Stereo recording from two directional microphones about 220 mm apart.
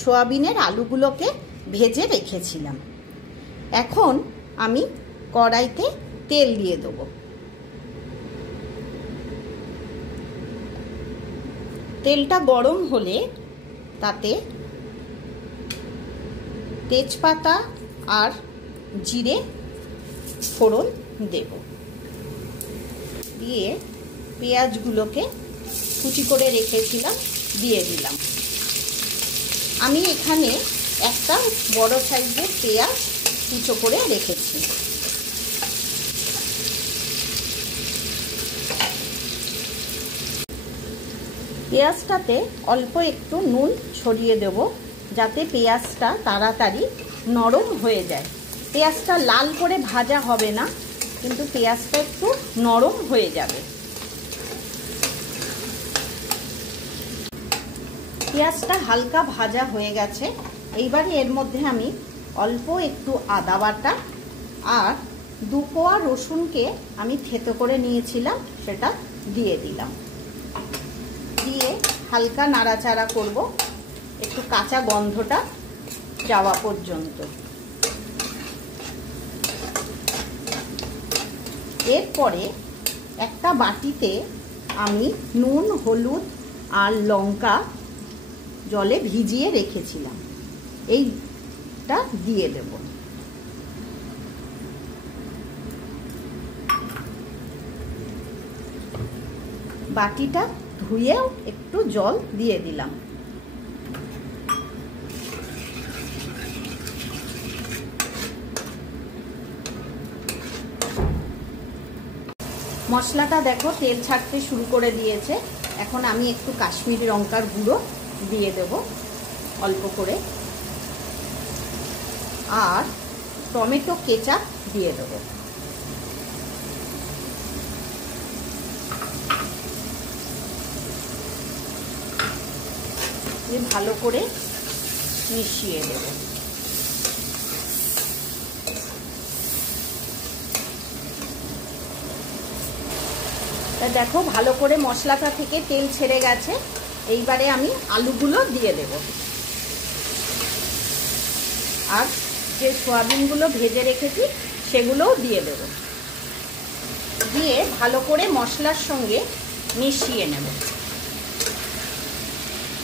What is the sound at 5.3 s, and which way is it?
A woman's voice, 15° left (ahead or behind).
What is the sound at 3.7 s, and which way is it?
A woman's voice, 15° left (ahead or behind).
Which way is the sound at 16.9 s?
20° left (ahead or behind).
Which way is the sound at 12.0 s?
15° left (ahead or behind).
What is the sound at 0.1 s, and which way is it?
A woman's voice, 20° left (ahead or behind).